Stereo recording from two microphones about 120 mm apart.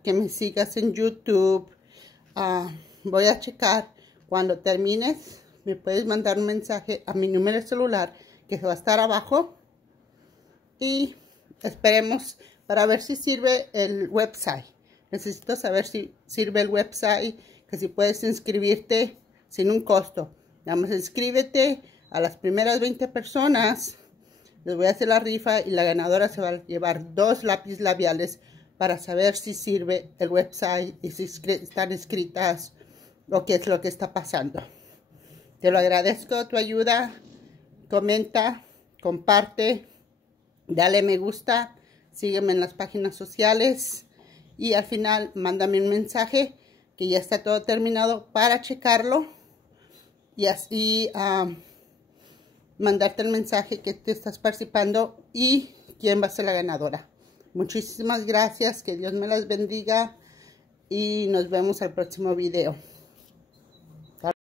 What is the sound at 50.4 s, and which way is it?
Speech, 30° right (ahead or behind).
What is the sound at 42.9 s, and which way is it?
Speech, 30° right (ahead or behind).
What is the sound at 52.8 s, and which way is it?
Speech, 30° right (ahead or behind).